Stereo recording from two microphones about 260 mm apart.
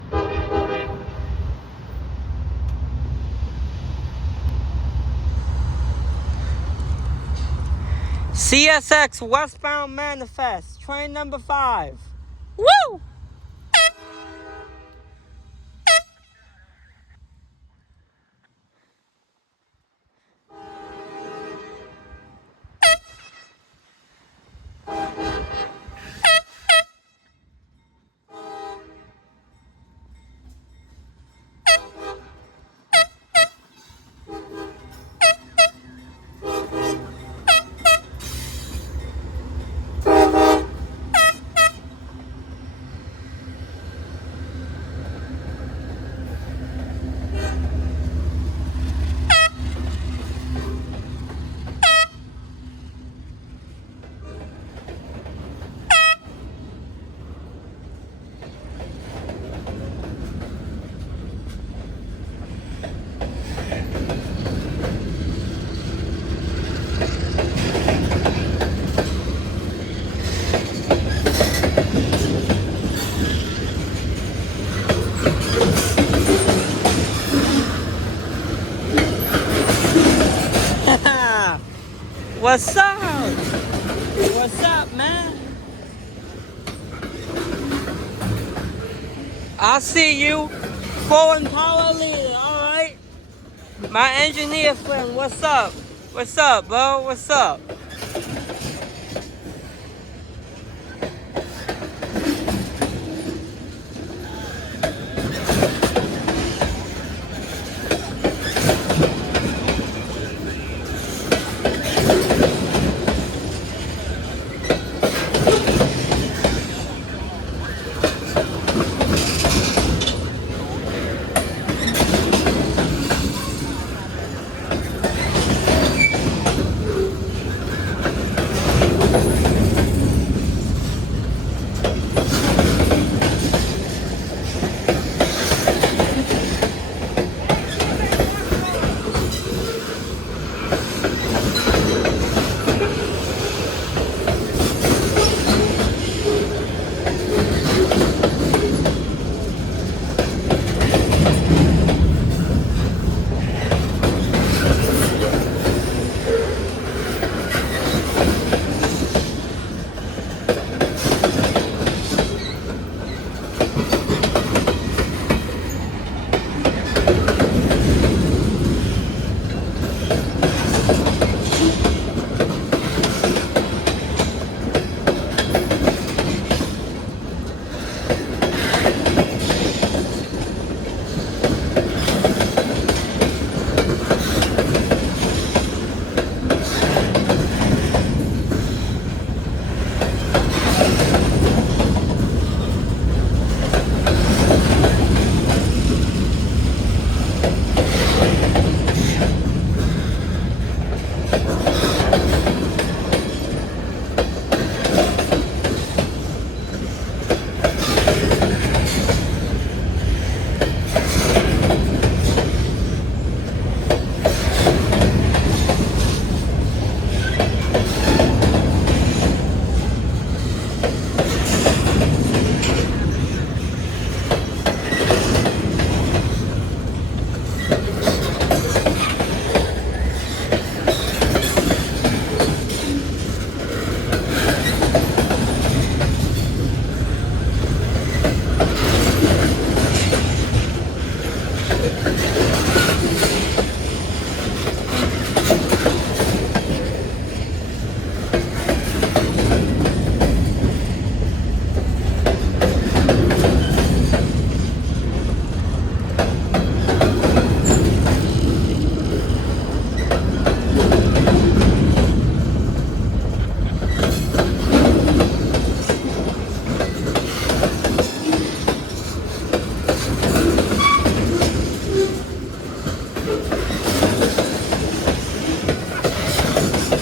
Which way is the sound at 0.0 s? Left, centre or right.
Centre.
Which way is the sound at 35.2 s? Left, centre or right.
Left.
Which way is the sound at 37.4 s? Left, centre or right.
Left.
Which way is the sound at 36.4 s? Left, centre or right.
Right.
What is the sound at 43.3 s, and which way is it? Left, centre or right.
Vehicle, right.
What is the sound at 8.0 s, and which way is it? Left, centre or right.
Speech, centre.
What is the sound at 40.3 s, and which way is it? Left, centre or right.
Vehicle, centre.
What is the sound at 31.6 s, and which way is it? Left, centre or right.
Air horn, left.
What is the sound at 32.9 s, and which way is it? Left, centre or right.
Air horn, left.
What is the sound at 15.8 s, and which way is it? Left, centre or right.
Air horn, left.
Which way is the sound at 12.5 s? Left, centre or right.
Centre.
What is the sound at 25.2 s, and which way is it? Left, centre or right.
Vehicle, left.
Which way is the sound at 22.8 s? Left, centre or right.
Left.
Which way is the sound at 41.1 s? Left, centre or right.
Left.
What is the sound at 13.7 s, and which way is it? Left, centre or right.
Air horn, left.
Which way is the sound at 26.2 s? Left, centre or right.
Left.